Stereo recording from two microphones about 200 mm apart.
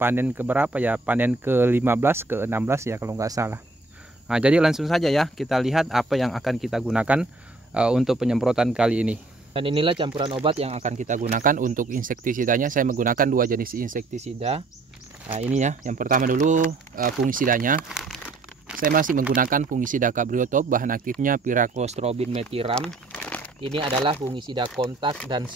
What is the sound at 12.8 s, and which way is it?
Speech, 45° right (ahead or behind).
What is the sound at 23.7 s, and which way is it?
Speech, 25° right (ahead or behind).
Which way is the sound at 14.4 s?
30° right (ahead or behind).